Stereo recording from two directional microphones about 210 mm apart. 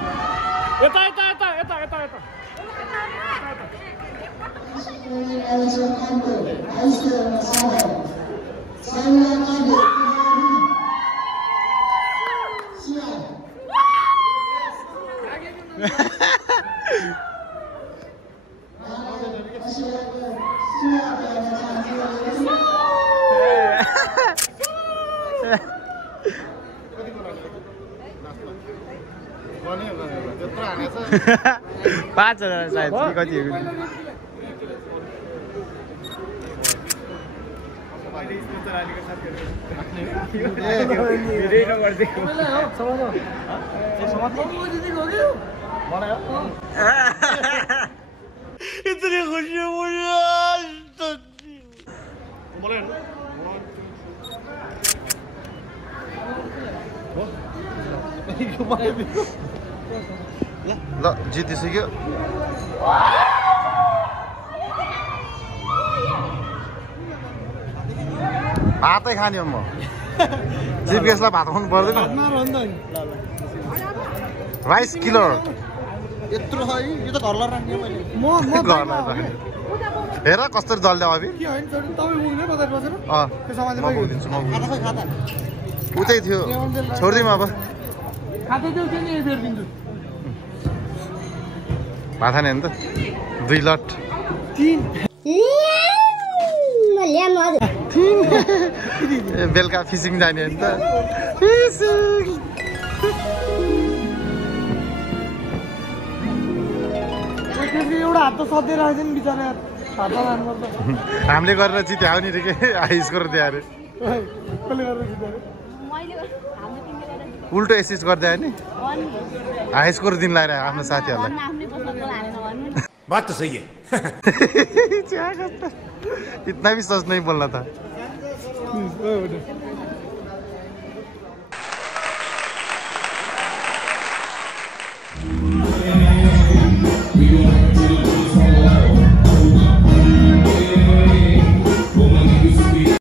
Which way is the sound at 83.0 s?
5° left (ahead or behind).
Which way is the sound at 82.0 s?
30° right (ahead or behind).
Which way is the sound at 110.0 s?
Centre (ahead or behind).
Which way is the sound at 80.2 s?
15° left (ahead or behind).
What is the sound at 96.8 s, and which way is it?
A child's voice, centre (ahead or behind).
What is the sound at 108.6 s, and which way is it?
A man's voice, 30° left (ahead or behind).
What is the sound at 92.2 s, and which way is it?
A woman's voice, 10° left (ahead or behind).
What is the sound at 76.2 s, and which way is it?
A man's voice, centre (ahead or behind).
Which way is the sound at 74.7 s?
15° left (ahead or behind).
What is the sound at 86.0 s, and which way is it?
Speech, 20° left (ahead or behind).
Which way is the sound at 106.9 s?
Centre (ahead or behind).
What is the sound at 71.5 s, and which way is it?
Speech, 10° left (ahead or behind).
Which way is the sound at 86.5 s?
Centre (ahead or behind).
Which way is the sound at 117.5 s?
10° left (ahead or behind).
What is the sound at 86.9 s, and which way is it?
Speech, 15° left (ahead or behind).